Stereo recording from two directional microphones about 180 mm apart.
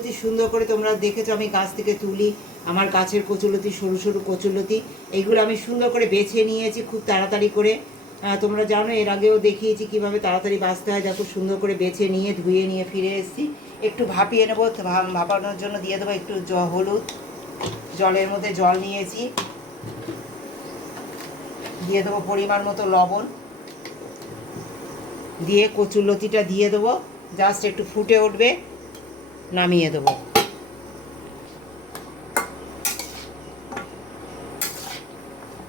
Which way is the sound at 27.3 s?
60° left (ahead or behind).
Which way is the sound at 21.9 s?
60° left (ahead or behind).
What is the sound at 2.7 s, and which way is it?
Speech, 60° left (ahead or behind).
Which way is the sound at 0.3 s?
50° left (ahead or behind).